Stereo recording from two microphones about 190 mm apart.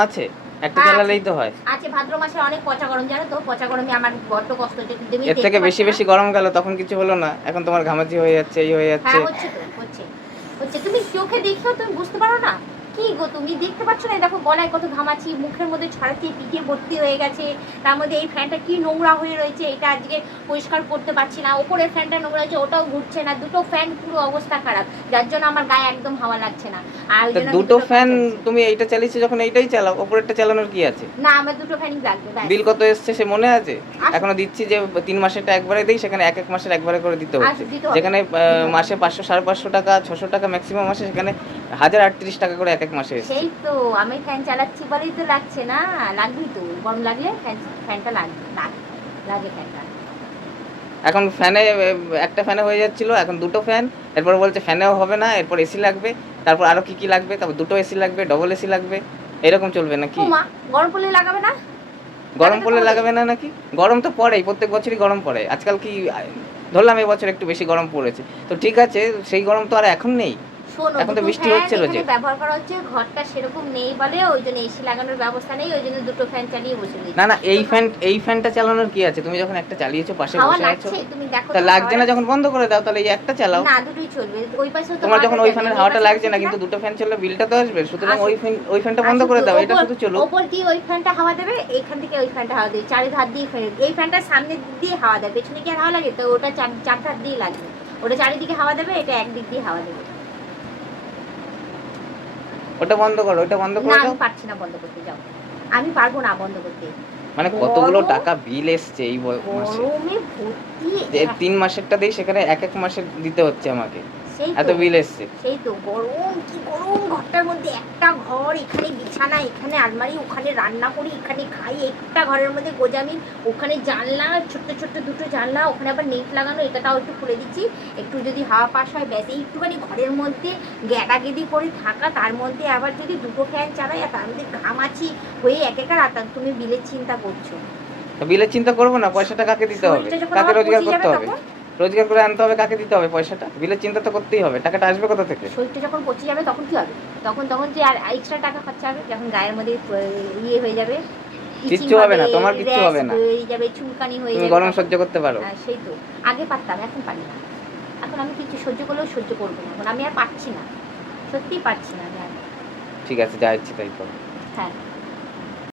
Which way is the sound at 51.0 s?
Centre (ahead or behind).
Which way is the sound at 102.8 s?
10° right (ahead or behind).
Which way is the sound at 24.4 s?
10° right (ahead or behind).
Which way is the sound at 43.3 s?
10° right (ahead or behind).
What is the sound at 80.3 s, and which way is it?
A woman's voice, 10° right (ahead or behind).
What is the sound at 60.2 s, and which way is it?
A child's voice, 15° right (ahead or behind).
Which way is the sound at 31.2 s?
10° right (ahead or behind).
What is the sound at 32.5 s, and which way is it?
Speech, centre (ahead or behind).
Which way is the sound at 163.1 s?
5° right (ahead or behind).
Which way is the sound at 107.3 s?
5° right (ahead or behind).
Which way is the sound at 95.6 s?
15° right (ahead or behind).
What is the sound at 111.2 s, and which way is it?
Speech, 5° right (ahead or behind).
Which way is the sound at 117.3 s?
10° right (ahead or behind).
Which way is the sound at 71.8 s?
Centre (ahead or behind).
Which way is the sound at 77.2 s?
10° right (ahead or behind).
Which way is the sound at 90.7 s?
15° right (ahead or behind).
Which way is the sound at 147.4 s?
15° right (ahead or behind).